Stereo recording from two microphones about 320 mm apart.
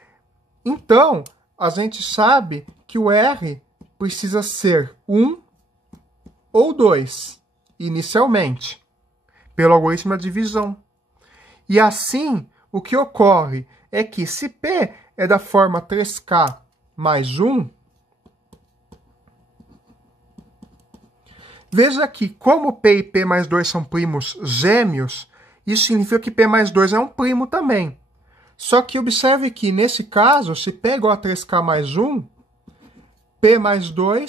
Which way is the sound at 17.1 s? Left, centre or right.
Centre.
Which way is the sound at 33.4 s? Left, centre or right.
Centre.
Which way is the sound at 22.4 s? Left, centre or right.
Centre.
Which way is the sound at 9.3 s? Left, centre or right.
Centre.